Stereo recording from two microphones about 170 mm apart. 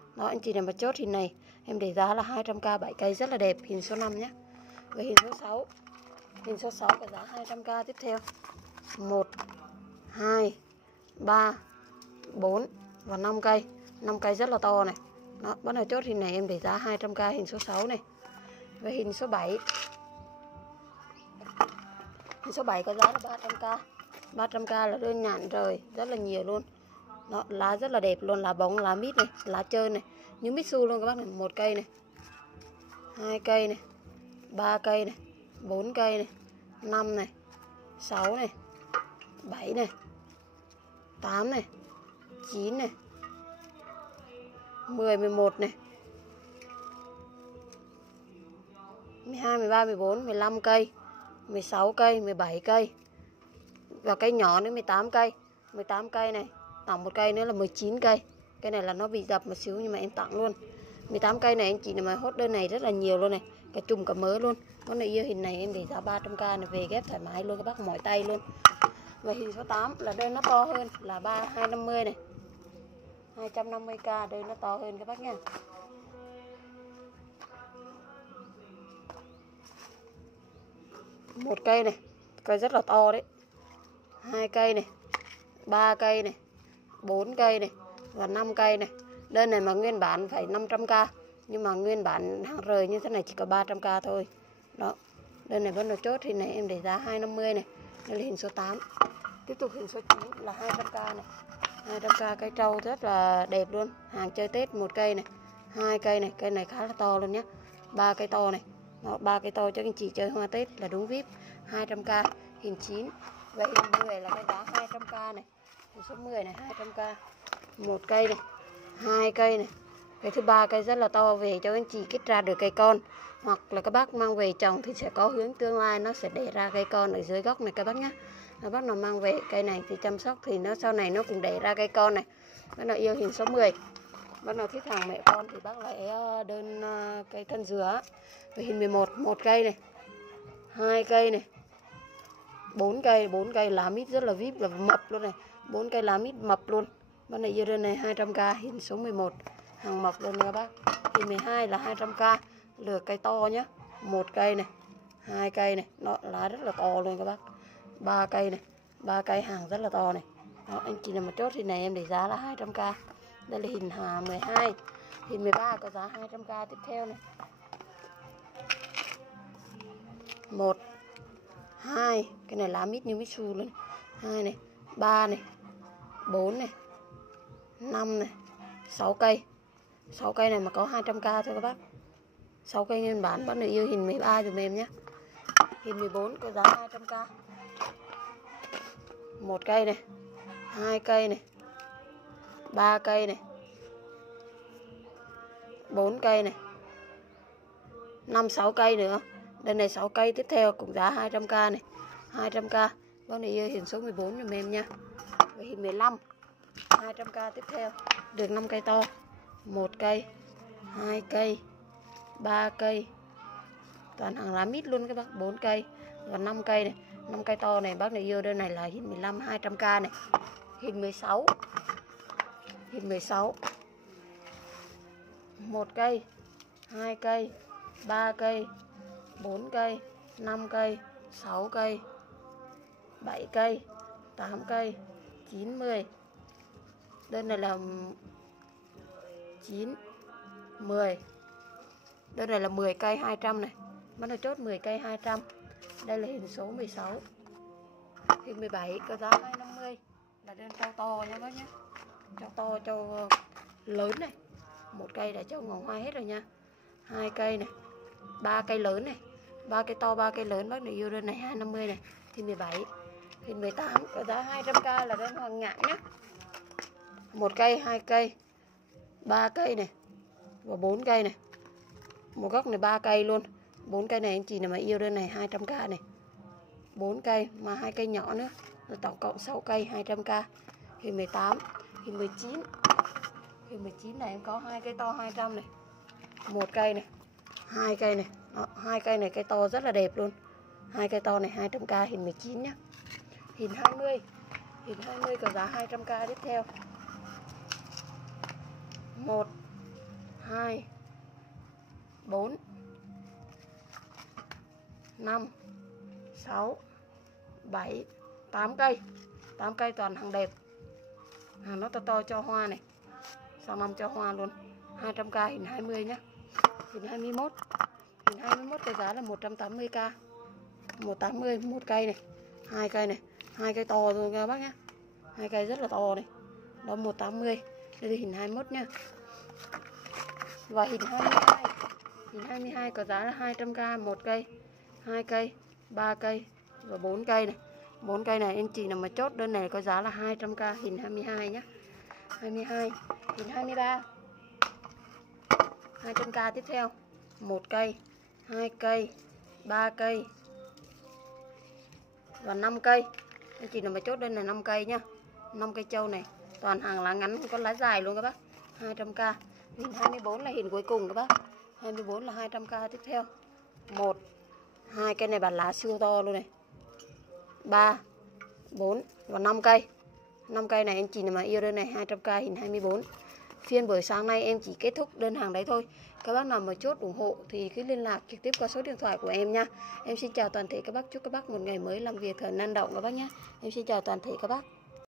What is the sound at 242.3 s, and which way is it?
A woman's voice, 75° left (ahead or behind).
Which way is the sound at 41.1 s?
55° left (ahead or behind).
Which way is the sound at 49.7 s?
45° left (ahead or behind).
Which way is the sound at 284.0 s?
15° left (ahead or behind).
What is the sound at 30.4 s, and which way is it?
Speech, 55° left (ahead or behind).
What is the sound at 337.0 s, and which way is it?
Speech, 70° left (ahead or behind).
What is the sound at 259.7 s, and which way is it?
A woman's voice, 75° left (ahead or behind).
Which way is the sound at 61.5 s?
55° left (ahead or behind).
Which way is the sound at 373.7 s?
90° left.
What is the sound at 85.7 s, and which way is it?
A woman's voice, 55° left (ahead or behind).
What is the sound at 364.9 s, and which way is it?
A woman's voice, 60° left (ahead or behind).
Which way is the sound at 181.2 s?
50° left (ahead or behind).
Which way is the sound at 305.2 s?
70° left (ahead or behind).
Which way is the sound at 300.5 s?
65° left (ahead or behind).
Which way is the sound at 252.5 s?
65° left (ahead or behind).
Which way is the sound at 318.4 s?
50° left (ahead or behind).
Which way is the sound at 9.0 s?
60° left (ahead or behind).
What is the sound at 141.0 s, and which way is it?
Speech, 40° left (ahead or behind).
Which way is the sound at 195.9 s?
70° left (ahead or behind).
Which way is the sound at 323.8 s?
65° left (ahead or behind).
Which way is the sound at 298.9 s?
75° left (ahead or behind).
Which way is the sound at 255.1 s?
90° left.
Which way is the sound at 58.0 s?
80° left.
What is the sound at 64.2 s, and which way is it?
Speech, 55° left (ahead or behind).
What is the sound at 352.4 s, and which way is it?
Speech, 80° left.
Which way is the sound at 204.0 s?
75° left (ahead or behind).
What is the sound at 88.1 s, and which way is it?
A woman's voice, 75° left (ahead or behind).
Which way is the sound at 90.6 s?
50° left (ahead or behind).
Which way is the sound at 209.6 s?
90° left.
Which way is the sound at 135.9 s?
30° left (ahead or behind).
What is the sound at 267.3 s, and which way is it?
A woman's voice, 60° left (ahead or behind).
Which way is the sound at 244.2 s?
90° left.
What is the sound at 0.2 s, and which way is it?
A woman's voice, 50° left (ahead or behind).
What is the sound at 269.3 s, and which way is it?
Speech, 85° left.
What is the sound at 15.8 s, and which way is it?
Speech, 65° left (ahead or behind).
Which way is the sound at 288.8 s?
65° left (ahead or behind).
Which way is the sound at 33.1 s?
45° left (ahead or behind).